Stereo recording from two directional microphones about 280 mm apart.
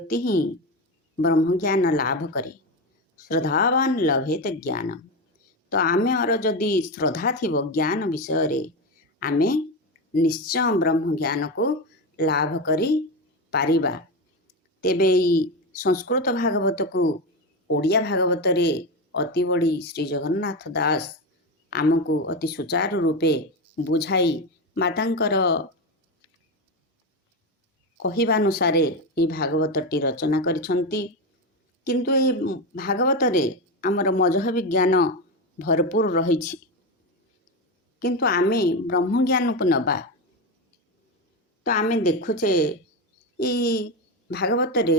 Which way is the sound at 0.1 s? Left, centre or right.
Left.